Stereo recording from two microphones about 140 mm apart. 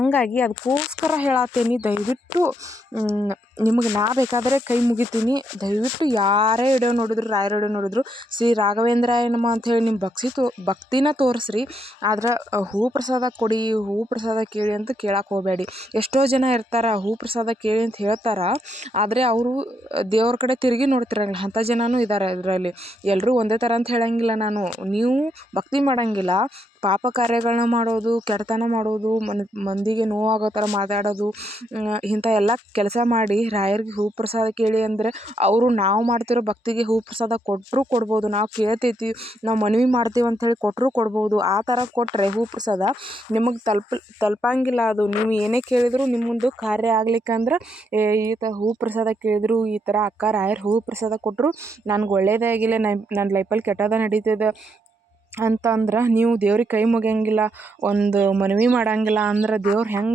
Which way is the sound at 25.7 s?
35° right (ahead or behind).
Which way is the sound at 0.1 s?
10° left (ahead or behind).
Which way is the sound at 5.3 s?
30° right (ahead or behind).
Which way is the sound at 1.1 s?
10° right (ahead or behind).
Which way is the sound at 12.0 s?
25° right (ahead or behind).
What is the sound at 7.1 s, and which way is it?
A woman's voice, 30° right (ahead or behind).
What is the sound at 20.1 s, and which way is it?
Speech, 40° right (ahead or behind).